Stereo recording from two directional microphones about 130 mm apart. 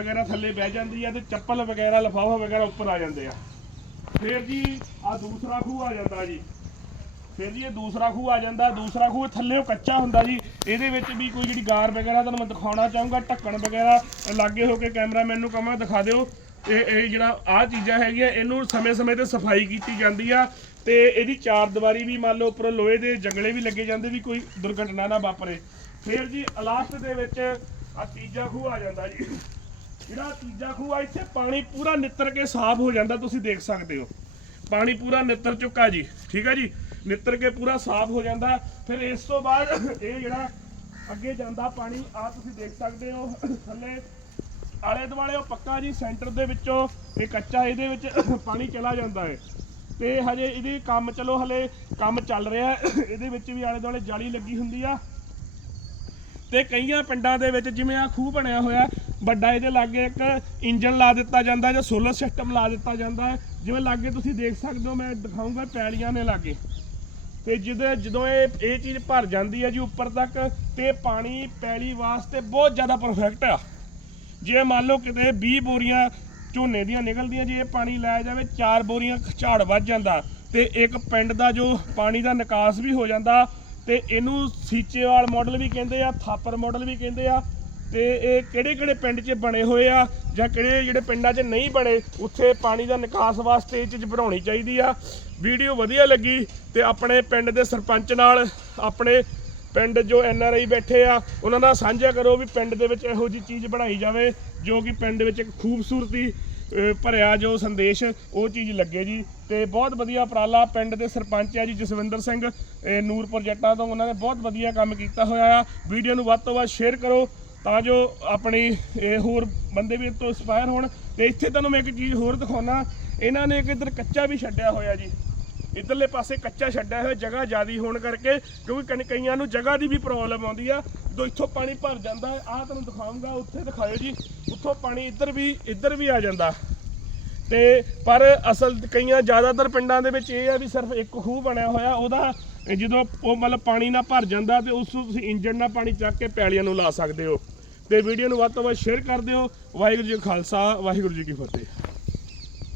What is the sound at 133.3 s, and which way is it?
Speech, 55° right (ahead or behind).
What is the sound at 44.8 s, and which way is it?
A man's voice, 40° right (ahead or behind).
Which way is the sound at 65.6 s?
80° right.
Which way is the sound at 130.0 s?
30° right (ahead or behind).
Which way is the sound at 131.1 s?
40° right (ahead or behind).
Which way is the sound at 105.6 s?
50° right (ahead or behind).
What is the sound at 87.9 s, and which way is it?
Speech, 50° right (ahead or behind).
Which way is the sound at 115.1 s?
50° right (ahead or behind).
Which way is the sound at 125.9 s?
15° right (ahead or behind).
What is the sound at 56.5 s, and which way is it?
Speech, 50° right (ahead or behind).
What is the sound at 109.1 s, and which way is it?
Speech, 45° right (ahead or behind).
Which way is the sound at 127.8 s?
15° right (ahead or behind).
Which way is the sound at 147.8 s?
30° right (ahead or behind).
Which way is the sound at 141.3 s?
45° right (ahead or behind).